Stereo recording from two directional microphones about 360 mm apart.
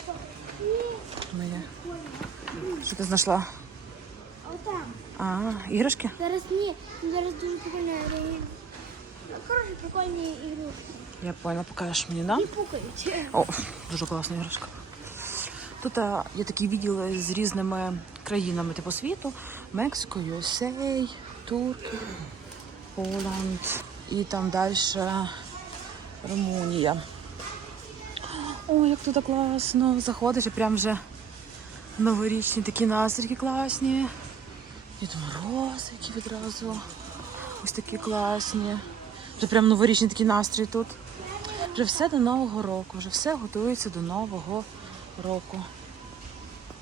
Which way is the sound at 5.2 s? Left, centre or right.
Centre.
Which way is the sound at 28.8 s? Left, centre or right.
Centre.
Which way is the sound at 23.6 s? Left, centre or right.
Centre.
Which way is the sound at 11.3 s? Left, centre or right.
Centre.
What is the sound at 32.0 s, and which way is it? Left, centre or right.
Speech, centre.